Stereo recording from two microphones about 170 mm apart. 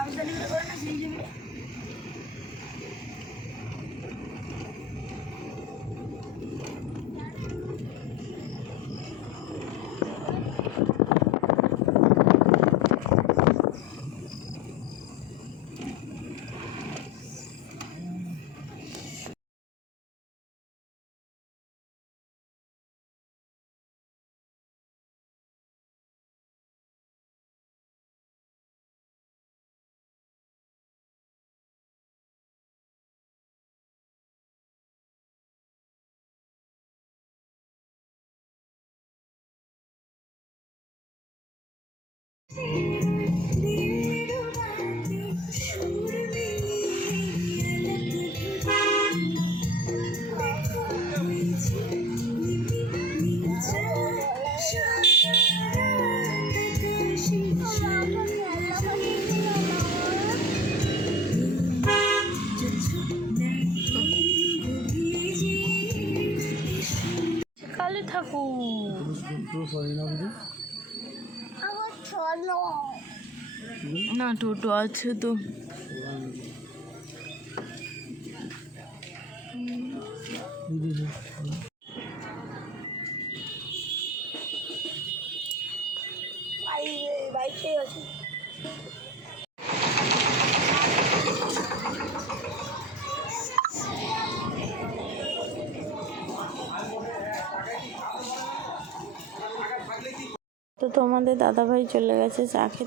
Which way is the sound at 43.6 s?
45° left (ahead or behind).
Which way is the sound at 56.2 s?
90° left.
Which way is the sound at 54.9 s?
75° left (ahead or behind).